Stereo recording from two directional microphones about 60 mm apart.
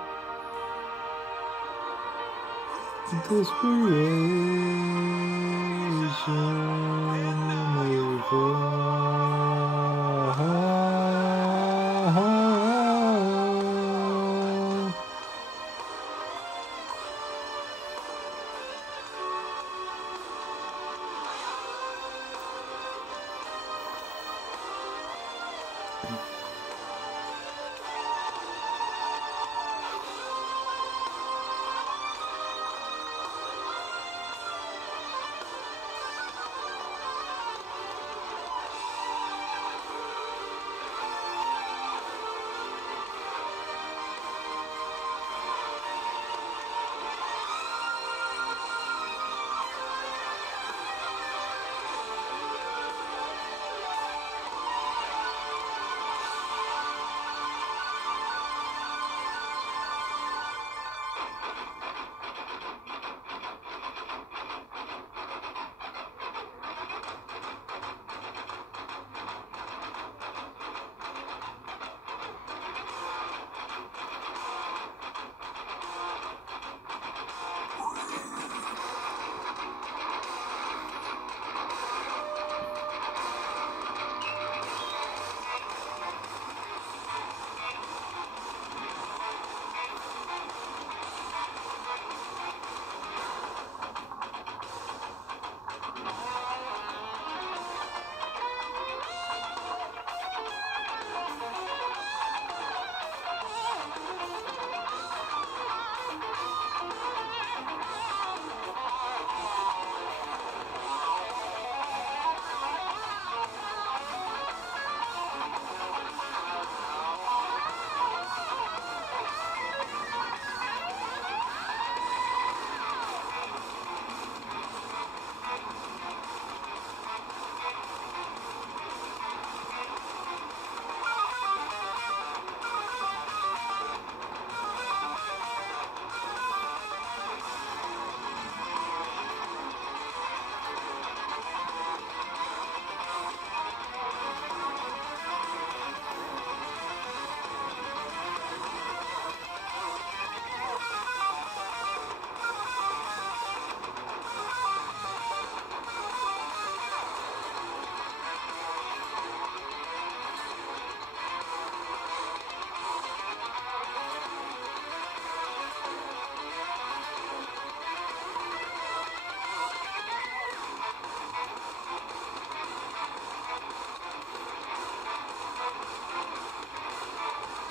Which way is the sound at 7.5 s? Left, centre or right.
Right.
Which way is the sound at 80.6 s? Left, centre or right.
Right.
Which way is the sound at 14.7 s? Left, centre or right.
Right.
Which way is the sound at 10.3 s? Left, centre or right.
Right.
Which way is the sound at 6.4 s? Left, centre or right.
Centre.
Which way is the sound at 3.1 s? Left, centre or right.
Right.